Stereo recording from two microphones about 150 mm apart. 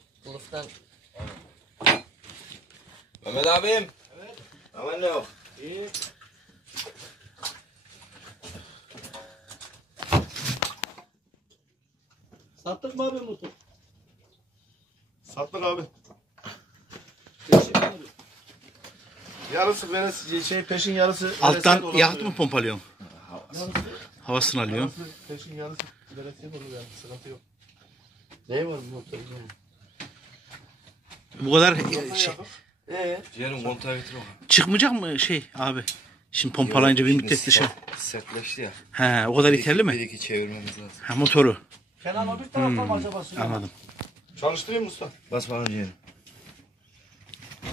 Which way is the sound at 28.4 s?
35° right (ahead or behind).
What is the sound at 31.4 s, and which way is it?
A man's voice, centre (ahead or behind).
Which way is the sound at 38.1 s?
60° left (ahead or behind).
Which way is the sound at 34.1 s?
5° left (ahead or behind).